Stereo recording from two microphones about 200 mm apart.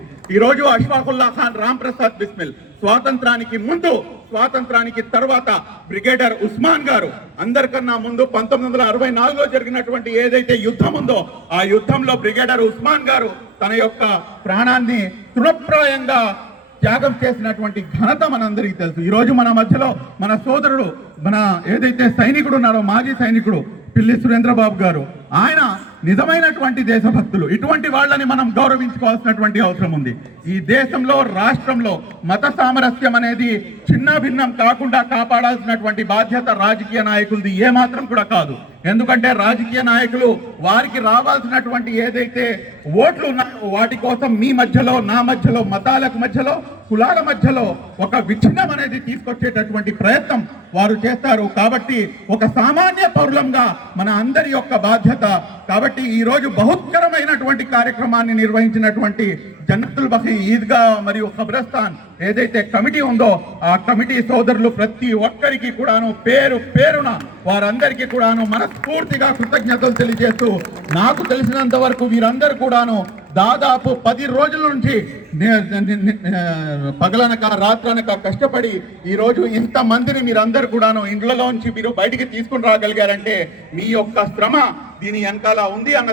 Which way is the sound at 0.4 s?
35° right (ahead or behind).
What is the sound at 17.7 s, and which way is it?
A man's voice, 60° left (ahead or behind).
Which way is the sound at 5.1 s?
35° right (ahead or behind).